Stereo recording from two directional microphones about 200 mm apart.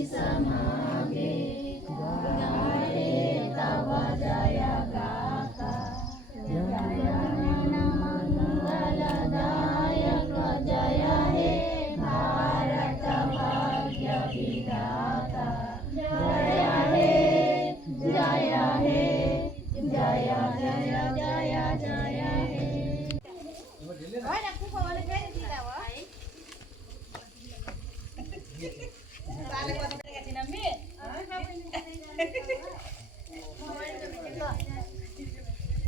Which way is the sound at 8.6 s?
5° left (ahead or behind).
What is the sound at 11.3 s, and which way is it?
Music, 15° left (ahead or behind).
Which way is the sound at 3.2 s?
15° left (ahead or behind).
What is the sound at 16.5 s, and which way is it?
Music, 10° left (ahead or behind).